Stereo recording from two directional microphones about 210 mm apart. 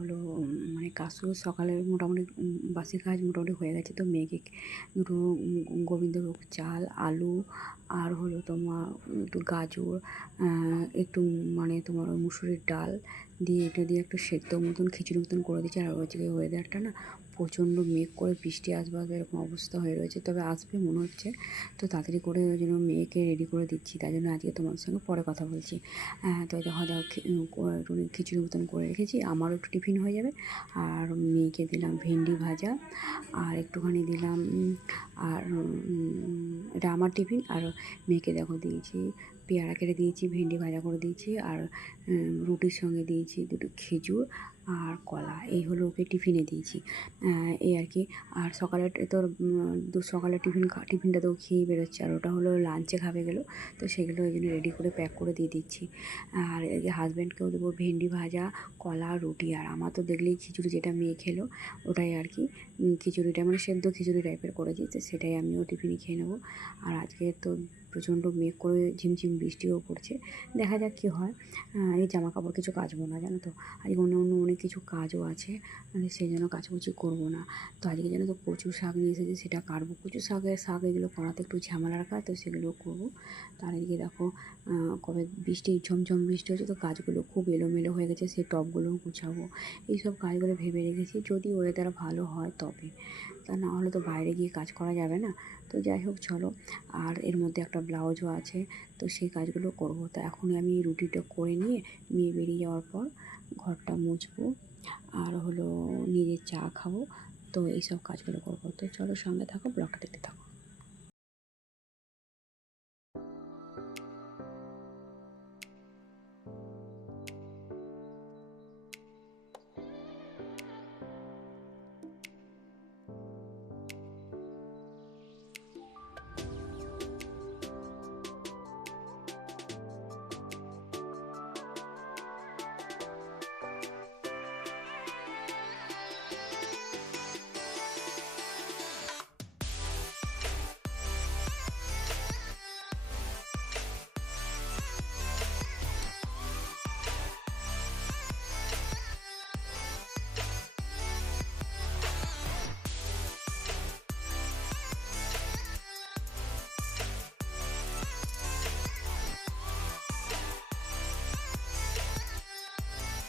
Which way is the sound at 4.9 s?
5° left (ahead or behind).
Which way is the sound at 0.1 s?
15° right (ahead or behind).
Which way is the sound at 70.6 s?
20° right (ahead or behind).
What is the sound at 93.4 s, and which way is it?
Speech, 20° right (ahead or behind).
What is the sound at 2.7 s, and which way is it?
Speech, 15° right (ahead or behind).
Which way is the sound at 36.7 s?
15° right (ahead or behind).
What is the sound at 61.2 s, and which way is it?
Speech, 15° right (ahead or behind).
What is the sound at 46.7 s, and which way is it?
Speech, 20° right (ahead or behind).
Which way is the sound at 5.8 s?
15° right (ahead or behind).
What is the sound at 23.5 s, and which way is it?
Speech, 20° right (ahead or behind).